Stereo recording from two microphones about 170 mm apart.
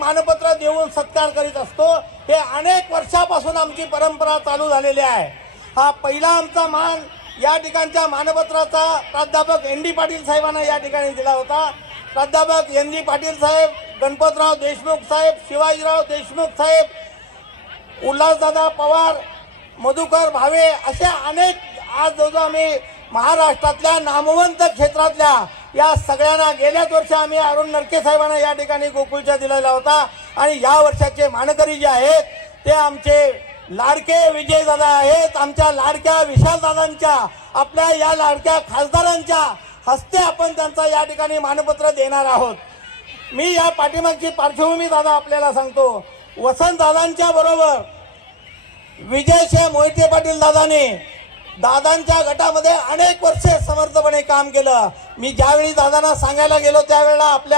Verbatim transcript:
मानपत्र देऊन सत्कार करीत असतो। हे अनेक वर्षापासून आमची परंपरा चालू झालेली आहे। हा पहिला आमचा मान या ठिकाणच्या मानपत्राचा प्राध्यापक एन डी पाटील साहेबांना या ठिकाणी दिला होता। प्राध्यापक एन डी पाटील साहेब, गणपतराव देशमुख साहेब, शिवाजीराव देशमुख साहेब, उल्हासदादा पवार, मधुकर भावे असे अनेक आज जो जो आम्ही महाराष्ट्रातल्या नामवंत क्षेत्रातल्या या सगळ्यांना गेल्याच वर्षी आम्ही अरुण नरके साहेबांना या ठिकाणी गोकुळच्या दिलेला होता। आणि या वर्षाचे मानकरी जे आहेत ते आमचे लाडके विजयदादा आहेत। आमच्या लाडक्या विशालदादांच्या, आपल्या या लाडक्या खासदारांच्या हस्ते आपण त्यांचा या ठिकाणी मानपत्र देणार आहोत। मी या पाठीमागची पार्श्वभूमी दादा आपल्याला सांगतो। वसंतदादांच्या बरोबर विजयसिंह मोहिते पाटील दादाने दादांच्या गटामध्ये अनेक वर्षे समर्थपणे काम केलं। मी ज्यावेळी दादांना सांगायला गेलो त्यावेळेला आपल्या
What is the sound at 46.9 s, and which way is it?
Speech, 40° left (ahead or behind).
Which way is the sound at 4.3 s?
40° left (ahead or behind).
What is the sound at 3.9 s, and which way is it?
Speech, 20° left (ahead or behind).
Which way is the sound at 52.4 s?
45° left (ahead or behind).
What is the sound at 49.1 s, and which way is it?
A man's voice, 40° left (ahead or behind).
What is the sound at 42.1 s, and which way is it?
A man's voice, 25° left (ahead or behind).